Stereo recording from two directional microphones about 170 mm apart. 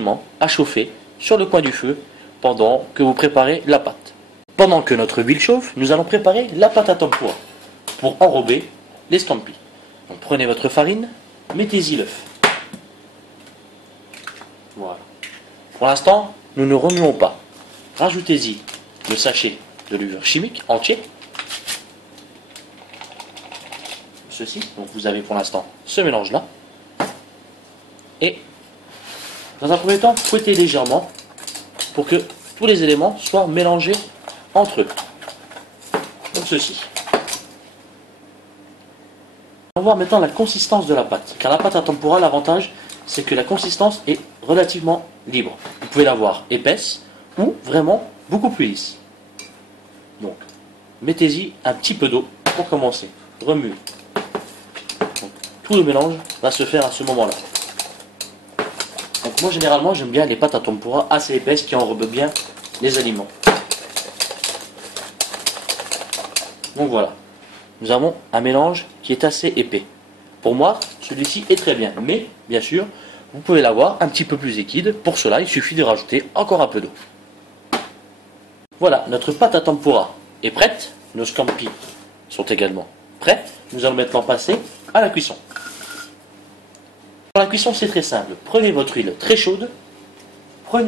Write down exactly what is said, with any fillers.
à chauffer sur le coin du feu pendant que vous préparez la pâte. Pendant que notre huile chauffe, nous allons préparer la pâte à tempura pour enrober les scampi. Donc prenez votre farine, mettez-y l'œuf. Voilà. Pour l'instant, nous ne remuons pas. Rajoutez-y le sachet de levure chimique entier. Ceci, donc vous avez pour l'instant ce mélange là. Et dans un premier temps, fouettez légèrement pour que tous les éléments soient mélangés entre eux. Comme ceci. On va voir maintenant la consistance de la pâte. Car la pâte à tempura, l'avantage, c'est que la consistance est relativement libre. Vous pouvez l'avoir épaisse ou vraiment beaucoup plus lisse. Donc, mettez-y un petit peu d'eau pour commencer. Remuez. Donc, tout le mélange va se faire à ce moment-là. Donc moi, généralement, j'aime bien les pâtes à tempura assez épaisses qui enrobent bien les aliments. Donc voilà. Nous avons un mélange qui est assez épais. Pour moi, celui-ci est très bien. Mais, bien sûr, vous pouvez l'avoir un petit peu plus liquide. Pour cela, il suffit de rajouter encore un peu d'eau. Voilà, notre pâte à tempura est prête. Nos scampi sont également prêts. Nous allons maintenant passer à la cuisson. Pour la cuisson, c'est très simple. Prenez votre huile très chaude. Prenez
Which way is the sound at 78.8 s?
20° right (ahead or behind).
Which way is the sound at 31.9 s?
30° right (ahead or behind).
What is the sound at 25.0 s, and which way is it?
Speech, 25° right (ahead or behind).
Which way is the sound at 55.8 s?
30° right (ahead or behind).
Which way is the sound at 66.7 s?
20° right (ahead or behind).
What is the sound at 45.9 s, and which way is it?
Speech, 25° right (ahead or behind).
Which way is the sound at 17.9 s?
30° right (ahead or behind).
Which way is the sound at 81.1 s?
20° right (ahead or behind).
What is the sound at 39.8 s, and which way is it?
Speech, 15° right (ahead or behind).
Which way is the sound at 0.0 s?
30° right (ahead or behind).